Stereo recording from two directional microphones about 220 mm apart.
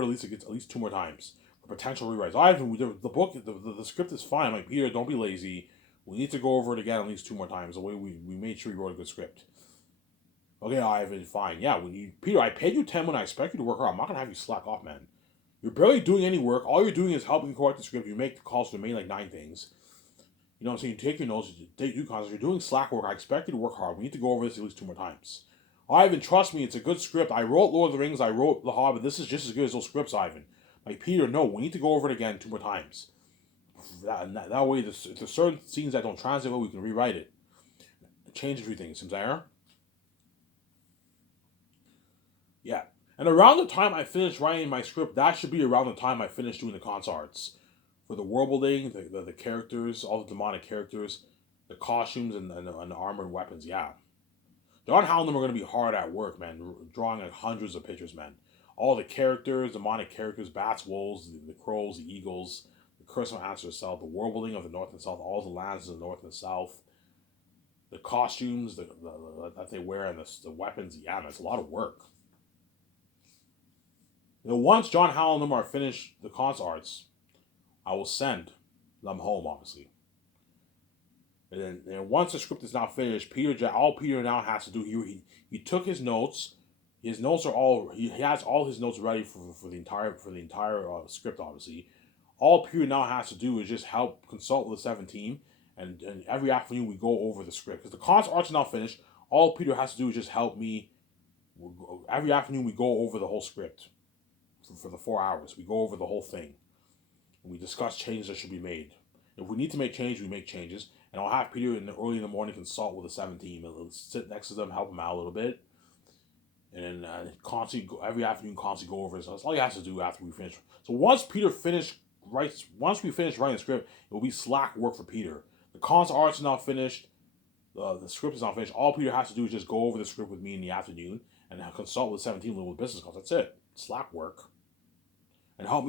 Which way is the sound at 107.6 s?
25° left (ahead or behind).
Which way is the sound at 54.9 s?
25° left (ahead or behind).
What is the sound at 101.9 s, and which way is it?
Speech, 25° left (ahead or behind).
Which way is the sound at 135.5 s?
25° left (ahead or behind).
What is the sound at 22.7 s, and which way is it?
Speech, 25° left (ahead or behind).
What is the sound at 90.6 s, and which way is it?
Speech, 25° left (ahead or behind).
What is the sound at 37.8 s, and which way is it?
Whispering, 20° left (ahead or behind).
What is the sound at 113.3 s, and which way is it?
Speech, 25° left (ahead or behind).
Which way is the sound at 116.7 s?
20° left (ahead or behind).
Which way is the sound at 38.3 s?
25° left (ahead or behind).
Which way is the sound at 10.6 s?
25° left (ahead or behind).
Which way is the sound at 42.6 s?
25° left (ahead or behind).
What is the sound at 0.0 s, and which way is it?
Speech, 25° left (ahead or behind).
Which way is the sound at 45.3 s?
25° left (ahead or behind).